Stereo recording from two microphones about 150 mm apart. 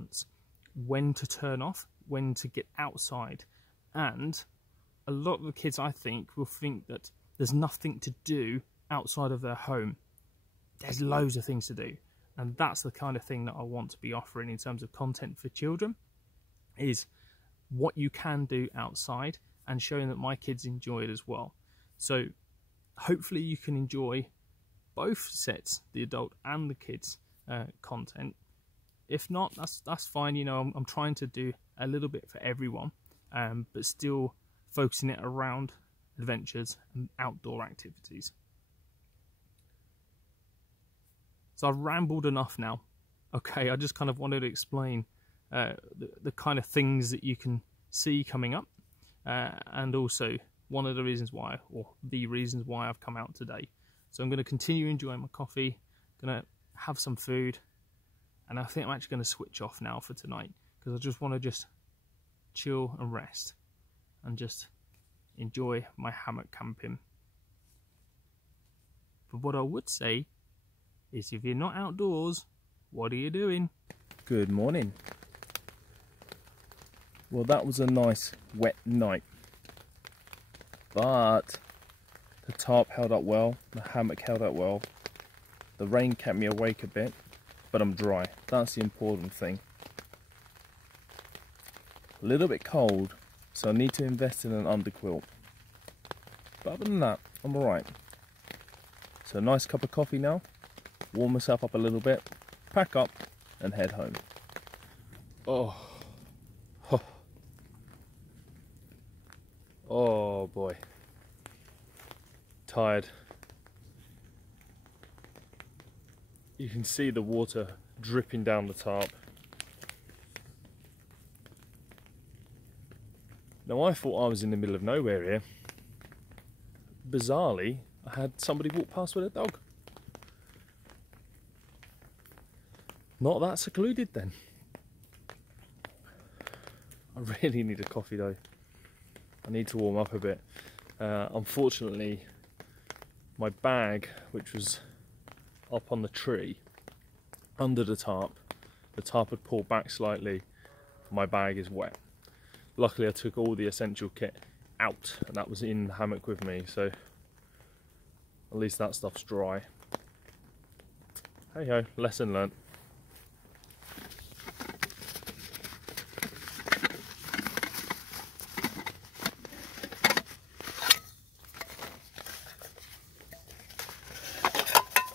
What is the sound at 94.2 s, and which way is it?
Speech, 15° left (ahead or behind).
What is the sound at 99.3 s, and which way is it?
Speech, 10° left (ahead or behind).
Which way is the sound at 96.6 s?
20° left (ahead or behind).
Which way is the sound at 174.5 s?
5° left (ahead or behind).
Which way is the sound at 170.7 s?
10° left (ahead or behind).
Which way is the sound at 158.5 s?
5° left (ahead or behind).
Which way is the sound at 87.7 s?
15° left (ahead or behind).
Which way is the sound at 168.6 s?
25° left (ahead or behind).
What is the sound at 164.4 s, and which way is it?
Patter, 5° left (ahead or behind).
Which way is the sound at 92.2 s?
15° left (ahead or behind).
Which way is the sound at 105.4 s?
Centre (ahead or behind).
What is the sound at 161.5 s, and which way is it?
Speech, 5° left (ahead or behind).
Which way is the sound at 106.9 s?
Centre (ahead or behind).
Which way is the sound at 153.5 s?
5° left (ahead or behind).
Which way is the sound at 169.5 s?
10° left (ahead or behind).